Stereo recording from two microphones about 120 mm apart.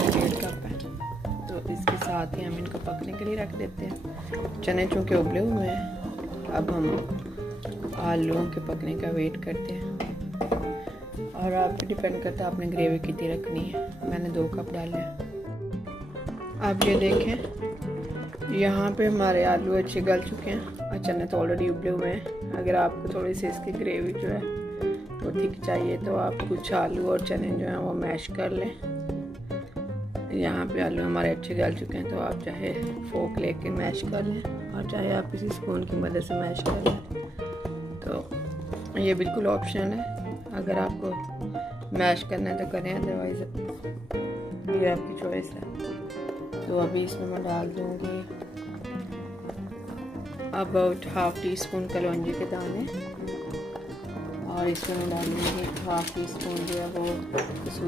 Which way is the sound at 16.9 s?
5° right (ahead or behind).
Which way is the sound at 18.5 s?
5° right (ahead or behind).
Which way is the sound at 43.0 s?
25° left (ahead or behind).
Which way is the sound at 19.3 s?
15° right (ahead or behind).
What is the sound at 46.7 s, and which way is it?
Speech, 40° left (ahead or behind).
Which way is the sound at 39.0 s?
10° right (ahead or behind).